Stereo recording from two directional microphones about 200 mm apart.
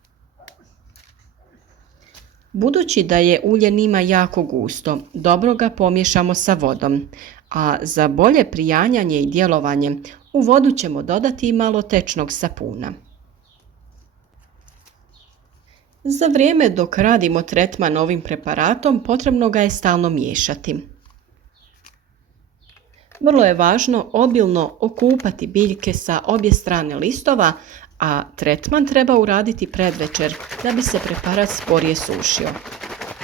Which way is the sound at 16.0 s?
35° right (ahead or behind).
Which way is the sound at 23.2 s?
35° right (ahead or behind).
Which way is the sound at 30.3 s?
Centre (ahead or behind).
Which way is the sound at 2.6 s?
35° right (ahead or behind).